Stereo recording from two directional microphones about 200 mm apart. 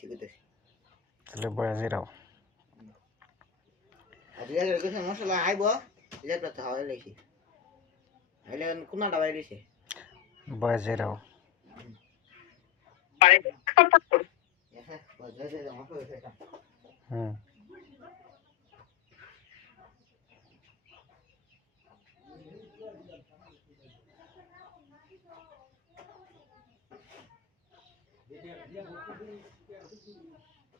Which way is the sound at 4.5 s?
40° right (ahead or behind).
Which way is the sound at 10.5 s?
5° right (ahead or behind).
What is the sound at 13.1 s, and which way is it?
Speech, 35° left (ahead or behind).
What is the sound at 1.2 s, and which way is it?
Speech, 10° right (ahead or behind).